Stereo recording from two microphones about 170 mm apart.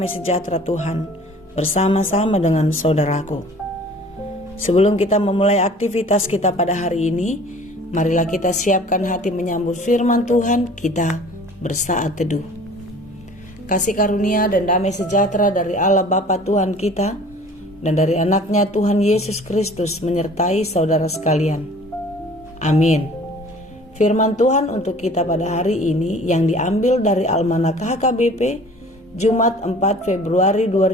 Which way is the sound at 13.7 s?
50° left (ahead or behind).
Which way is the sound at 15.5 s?
45° left (ahead or behind).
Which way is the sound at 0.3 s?
40° left (ahead or behind).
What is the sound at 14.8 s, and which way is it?
A woman's voice, 45° left (ahead or behind).